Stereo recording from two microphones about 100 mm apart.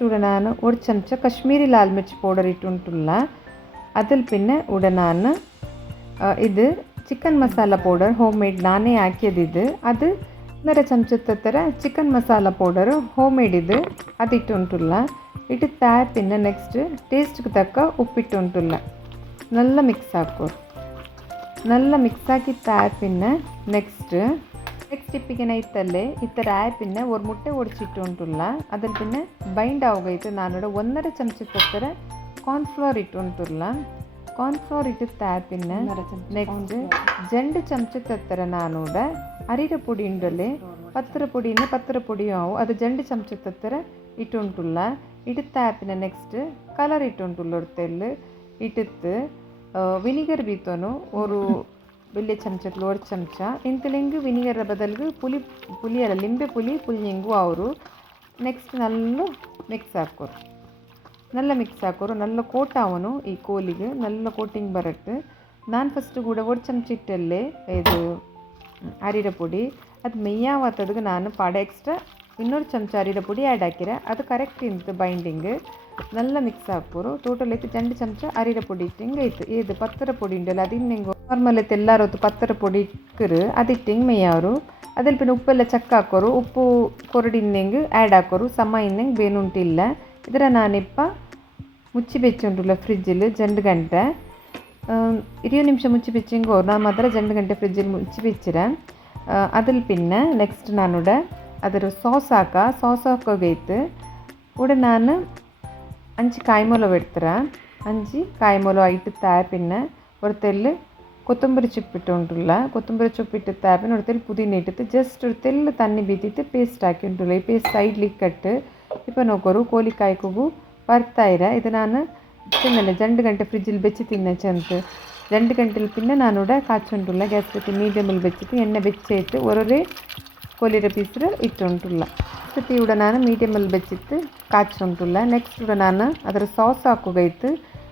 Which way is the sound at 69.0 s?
25° left (ahead or behind).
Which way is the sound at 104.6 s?
20° left (ahead or behind).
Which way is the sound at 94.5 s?
30° left (ahead or behind).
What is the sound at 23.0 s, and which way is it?
Speech, 30° left (ahead or behind).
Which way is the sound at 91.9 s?
30° left (ahead or behind).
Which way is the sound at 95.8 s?
25° left (ahead or behind).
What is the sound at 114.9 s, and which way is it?
A woman's voice, 30° left (ahead or behind).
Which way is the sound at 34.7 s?
30° left (ahead or behind).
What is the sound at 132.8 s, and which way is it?
A woman's voice, 35° left (ahead or behind).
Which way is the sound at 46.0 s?
35° left (ahead or behind).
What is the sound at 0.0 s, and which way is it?
A woman's voice, 30° left (ahead or behind).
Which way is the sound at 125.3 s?
25° left (ahead or behind).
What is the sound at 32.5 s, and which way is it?
Speech, 25° left (ahead or behind).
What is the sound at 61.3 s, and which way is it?
Speech, 30° left (ahead or behind).